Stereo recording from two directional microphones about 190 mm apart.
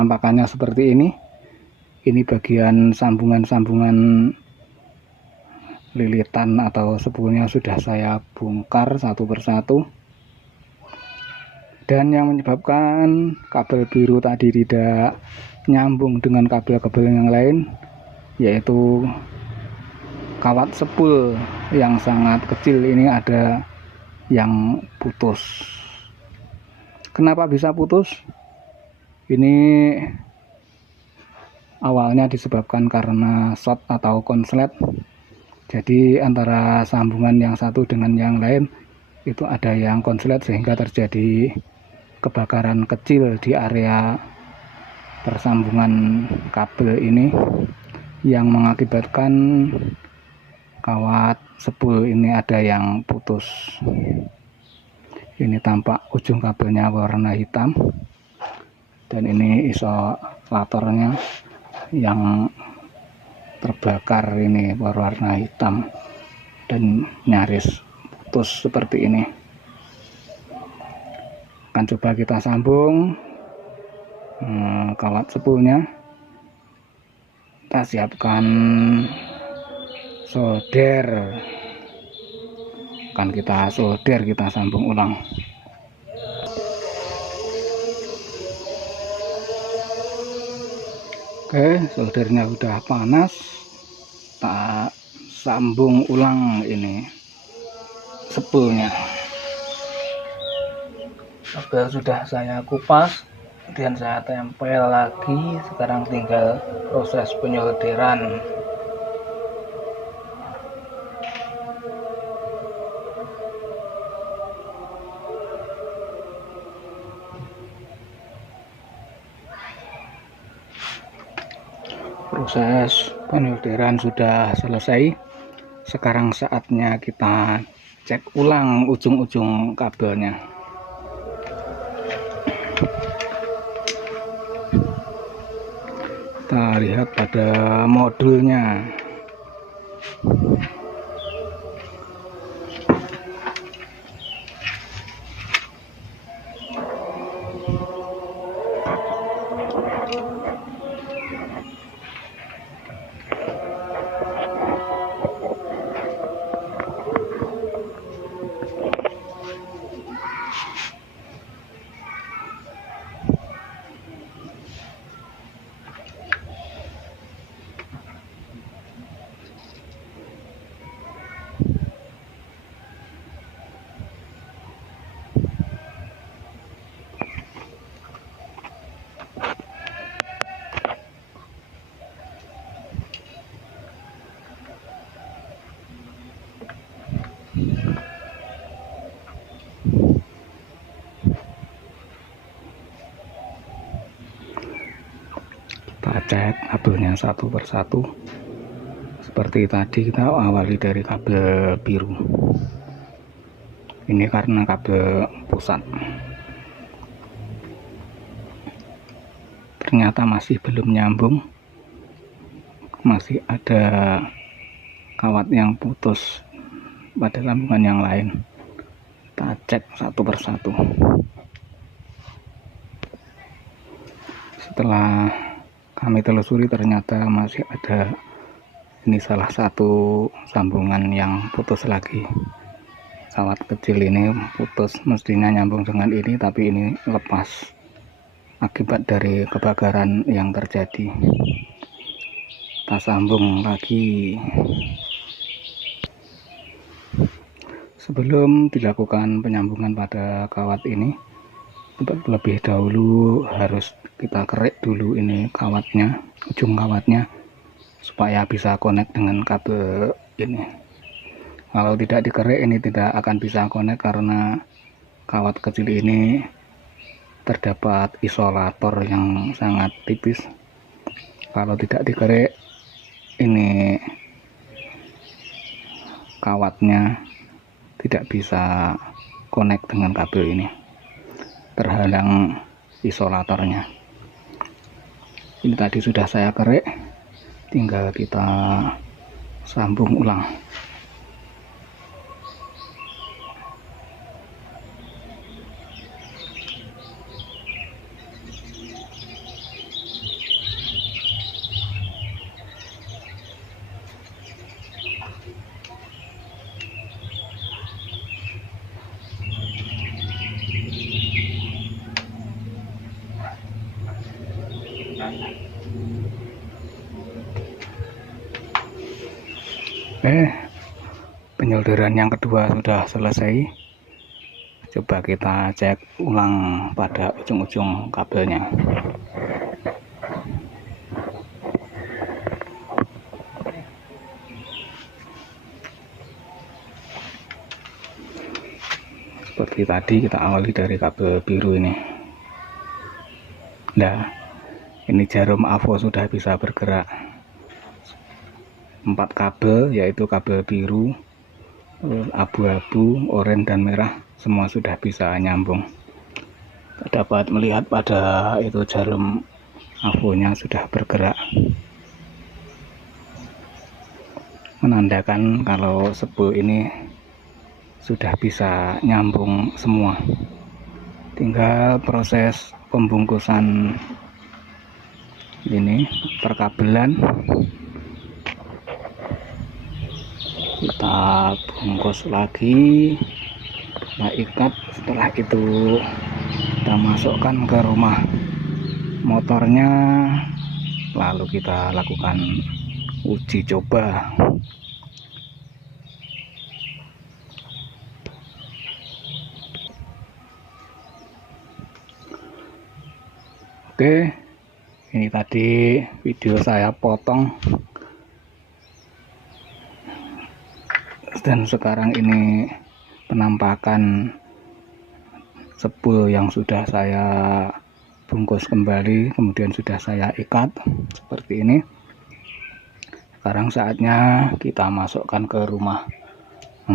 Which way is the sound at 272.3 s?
55° right (ahead or behind).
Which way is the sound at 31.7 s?
40° right (ahead or behind).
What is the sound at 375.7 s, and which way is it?
Speech, 55° right (ahead or behind).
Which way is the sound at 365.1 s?
50° right (ahead or behind).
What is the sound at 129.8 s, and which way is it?
Speech, 50° right (ahead or behind).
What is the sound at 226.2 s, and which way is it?
Speech, 60° right (ahead or behind).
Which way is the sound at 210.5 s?
50° right (ahead or behind).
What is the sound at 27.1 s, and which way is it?
Speech, 50° right (ahead or behind).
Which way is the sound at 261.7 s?
60° right (ahead or behind).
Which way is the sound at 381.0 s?
35° right (ahead or behind).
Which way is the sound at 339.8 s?
55° right (ahead or behind).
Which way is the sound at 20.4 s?
50° right (ahead or behind).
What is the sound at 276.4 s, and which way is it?
Speech, 35° right (ahead or behind).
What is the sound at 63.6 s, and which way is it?
Speech, 40° right (ahead or behind).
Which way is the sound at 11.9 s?
50° right (ahead or behind).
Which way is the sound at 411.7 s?
60° right (ahead or behind).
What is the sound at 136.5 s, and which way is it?
Speech, 60° right (ahead or behind).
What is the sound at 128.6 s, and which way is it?
Speech, 35° right (ahead or behind).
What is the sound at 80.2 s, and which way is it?
Speech, 55° right (ahead or behind).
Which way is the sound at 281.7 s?
55° right (ahead or behind).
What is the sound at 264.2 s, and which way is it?
Speech, 40° right (ahead or behind).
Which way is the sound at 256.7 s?
35° right (ahead or behind).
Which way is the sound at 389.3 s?
55° right (ahead or behind).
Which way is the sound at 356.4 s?
45° right (ahead or behind).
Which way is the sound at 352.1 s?
50° right (ahead or behind).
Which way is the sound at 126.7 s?
35° right (ahead or behind).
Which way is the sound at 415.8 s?
60° right (ahead or behind).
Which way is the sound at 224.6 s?
55° right (ahead or behind).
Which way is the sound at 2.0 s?
50° right (ahead or behind).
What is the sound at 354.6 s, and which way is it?
Speech, 60° right (ahead or behind).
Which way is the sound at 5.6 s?
40° right (ahead or behind).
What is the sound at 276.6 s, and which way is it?
Speech, 50° right (ahead or behind).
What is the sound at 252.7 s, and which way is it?
Speech, 45° right (ahead or behind).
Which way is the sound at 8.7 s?
40° right (ahead or behind).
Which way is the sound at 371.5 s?
55° right (ahead or behind).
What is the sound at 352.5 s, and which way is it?
Speech, 40° right (ahead or behind).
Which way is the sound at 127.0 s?
55° right (ahead or behind).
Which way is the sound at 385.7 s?
35° right (ahead or behind).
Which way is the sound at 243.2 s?
40° right (ahead or behind).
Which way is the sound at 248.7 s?
60° right (ahead or behind).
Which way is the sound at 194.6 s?
40° right (ahead or behind).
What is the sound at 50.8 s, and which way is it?
Speech, 50° right (ahead or behind).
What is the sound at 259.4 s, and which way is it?
A man's voice, 55° right (ahead or behind).